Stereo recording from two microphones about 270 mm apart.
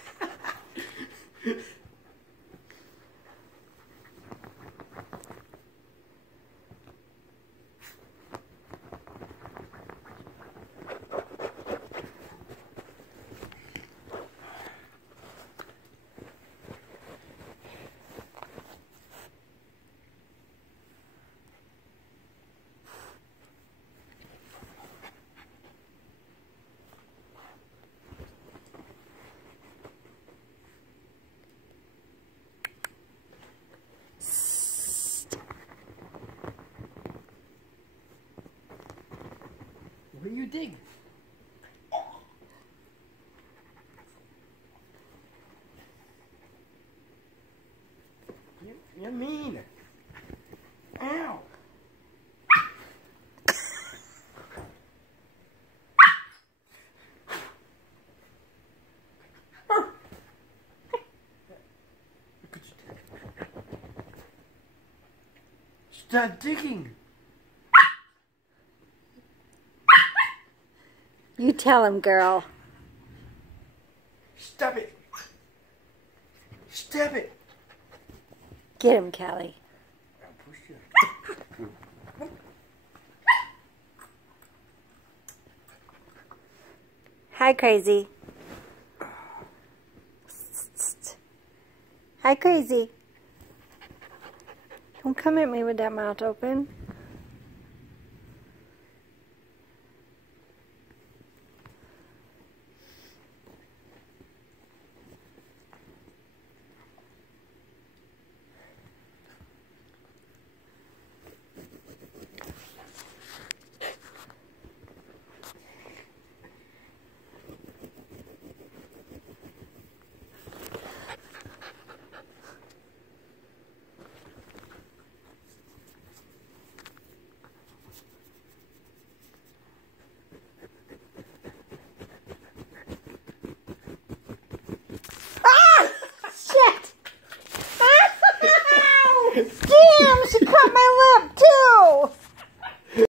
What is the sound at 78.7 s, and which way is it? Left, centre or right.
A woman's voice, centre.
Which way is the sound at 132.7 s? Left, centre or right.
Centre.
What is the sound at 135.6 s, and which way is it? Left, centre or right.
Giggle, centre.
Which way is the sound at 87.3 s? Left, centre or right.
Centre.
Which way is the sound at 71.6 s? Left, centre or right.
Centre.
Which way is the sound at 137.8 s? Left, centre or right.
Right.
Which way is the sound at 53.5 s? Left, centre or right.
Centre.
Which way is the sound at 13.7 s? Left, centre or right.
Centre.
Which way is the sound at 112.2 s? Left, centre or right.
Right.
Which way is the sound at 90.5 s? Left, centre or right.
Centre.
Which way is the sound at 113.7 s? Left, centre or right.
Left.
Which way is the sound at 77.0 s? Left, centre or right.
Centre.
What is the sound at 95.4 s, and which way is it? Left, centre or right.
Speech, centre.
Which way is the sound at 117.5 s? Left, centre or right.
Right.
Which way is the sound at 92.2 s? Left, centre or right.
Centre.